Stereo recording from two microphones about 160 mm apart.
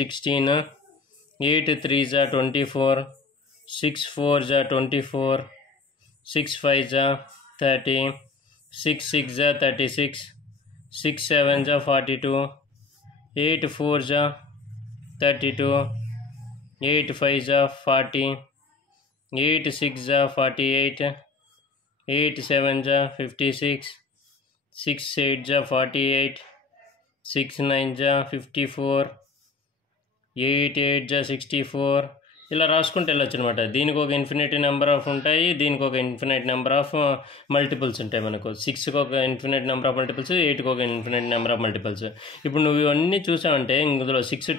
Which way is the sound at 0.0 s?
30° left (ahead or behind).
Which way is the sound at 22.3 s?
35° left (ahead or behind).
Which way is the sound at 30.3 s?
35° left (ahead or behind).